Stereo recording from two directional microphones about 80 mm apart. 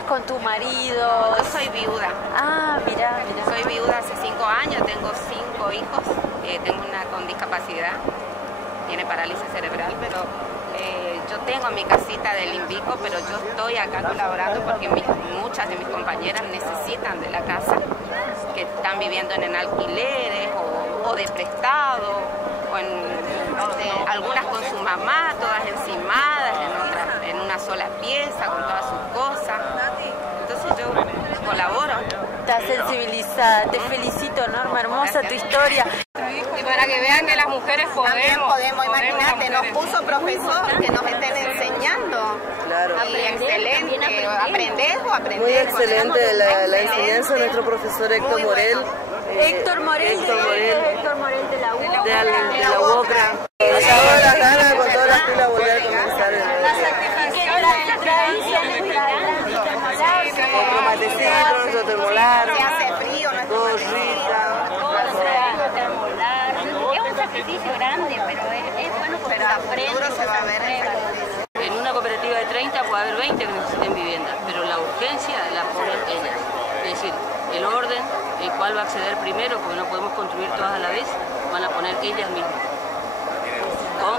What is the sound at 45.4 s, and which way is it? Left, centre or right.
Speech, right.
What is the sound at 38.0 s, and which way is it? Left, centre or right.
Speech, left.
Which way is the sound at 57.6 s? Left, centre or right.
Left.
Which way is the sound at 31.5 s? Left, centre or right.
Centre.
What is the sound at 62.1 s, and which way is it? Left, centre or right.
Speech, right.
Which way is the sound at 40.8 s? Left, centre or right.
Centre.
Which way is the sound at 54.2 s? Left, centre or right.
Right.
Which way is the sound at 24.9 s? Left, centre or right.
Centre.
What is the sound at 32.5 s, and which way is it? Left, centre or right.
Speech, left.